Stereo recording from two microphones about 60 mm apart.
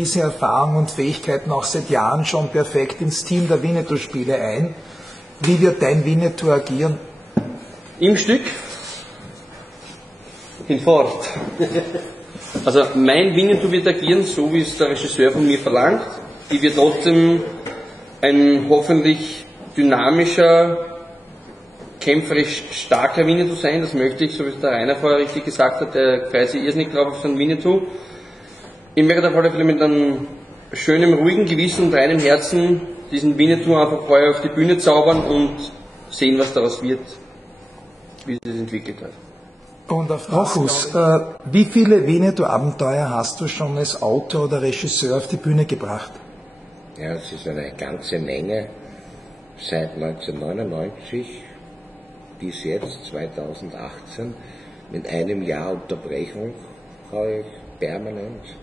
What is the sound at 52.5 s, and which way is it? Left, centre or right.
A man's voice, centre.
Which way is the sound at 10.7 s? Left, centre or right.
Centre.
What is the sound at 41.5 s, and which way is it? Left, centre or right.
A man's voice, right.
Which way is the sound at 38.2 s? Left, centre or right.
Centre.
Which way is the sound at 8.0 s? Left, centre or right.
Centre.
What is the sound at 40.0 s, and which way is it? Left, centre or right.
A man's voice, centre.